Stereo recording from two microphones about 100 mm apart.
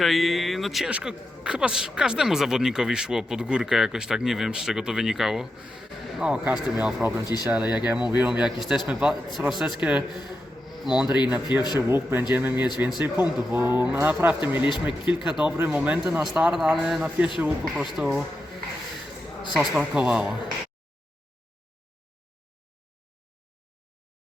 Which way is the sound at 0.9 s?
10° right (ahead or behind).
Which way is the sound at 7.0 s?
25° right (ahead or behind).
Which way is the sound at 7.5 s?
10° right (ahead or behind).